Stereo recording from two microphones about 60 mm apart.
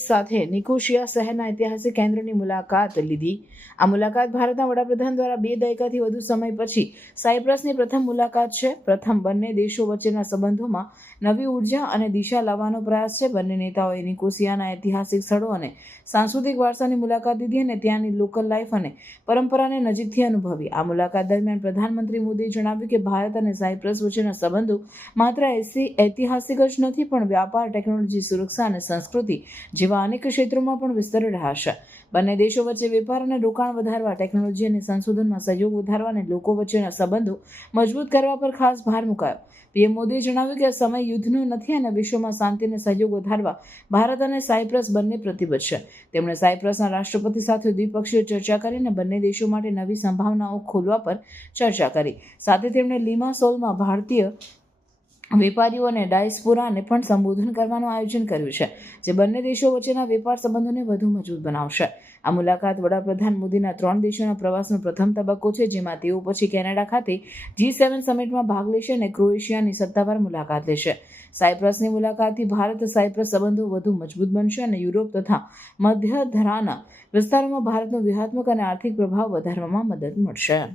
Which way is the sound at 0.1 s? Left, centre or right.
Left.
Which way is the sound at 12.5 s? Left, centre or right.
Left.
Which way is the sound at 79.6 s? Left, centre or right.
Left.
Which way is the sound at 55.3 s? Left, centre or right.
Left.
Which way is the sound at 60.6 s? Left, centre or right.
Left.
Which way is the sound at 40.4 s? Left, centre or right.
Left.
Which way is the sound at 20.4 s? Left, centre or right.
Left.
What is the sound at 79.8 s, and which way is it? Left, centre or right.
Speech, left.